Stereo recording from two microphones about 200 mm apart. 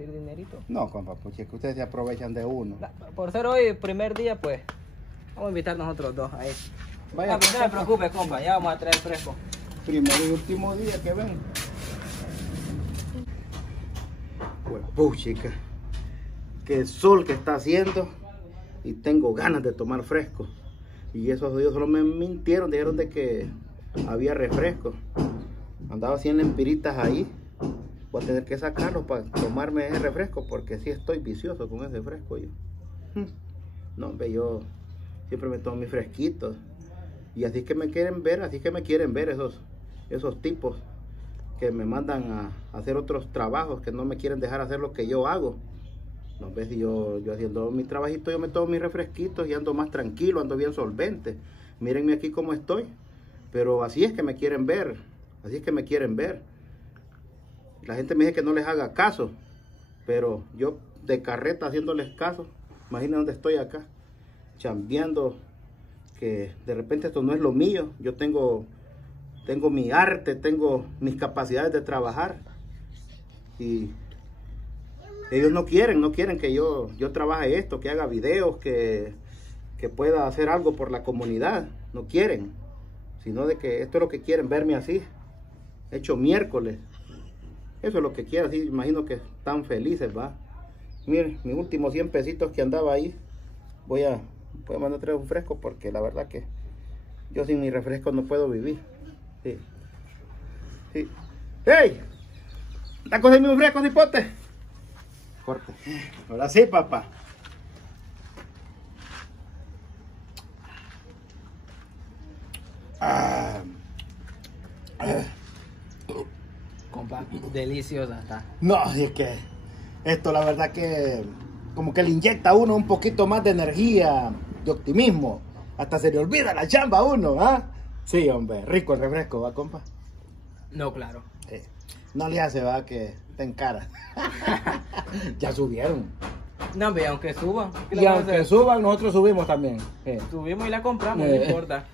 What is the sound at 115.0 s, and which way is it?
Throat clearing, 25° right (ahead or behind).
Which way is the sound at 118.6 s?
25° right (ahead or behind).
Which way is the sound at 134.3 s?
Centre (ahead or behind).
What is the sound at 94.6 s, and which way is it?
Speech, 5° right (ahead or behind).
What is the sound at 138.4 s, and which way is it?
Speech, 20° right (ahead or behind).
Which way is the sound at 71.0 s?
10° right (ahead or behind).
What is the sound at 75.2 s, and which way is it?
A man's voice, 15° right (ahead or behind).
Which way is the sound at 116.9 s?
Centre (ahead or behind).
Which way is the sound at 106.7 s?
5° right (ahead or behind).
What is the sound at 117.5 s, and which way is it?
Speech, centre (ahead or behind).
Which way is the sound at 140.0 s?
Centre (ahead or behind).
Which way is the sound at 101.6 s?
5° right (ahead or behind).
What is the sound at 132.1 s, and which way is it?
Speech, 20° right (ahead or behind).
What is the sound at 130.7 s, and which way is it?
Speech, centre (ahead or behind).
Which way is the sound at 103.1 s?
5° right (ahead or behind).